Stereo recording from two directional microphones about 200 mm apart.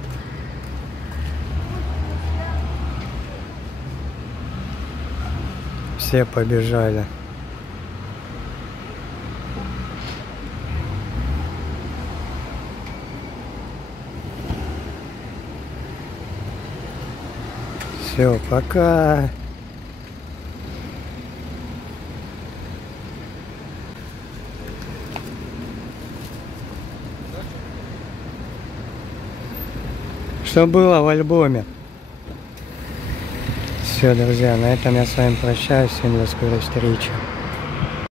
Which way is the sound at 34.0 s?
15° left (ahead or behind).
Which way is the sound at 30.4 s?
5° left (ahead or behind).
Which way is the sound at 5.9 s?
5° left (ahead or behind).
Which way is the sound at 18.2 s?
15° left (ahead or behind).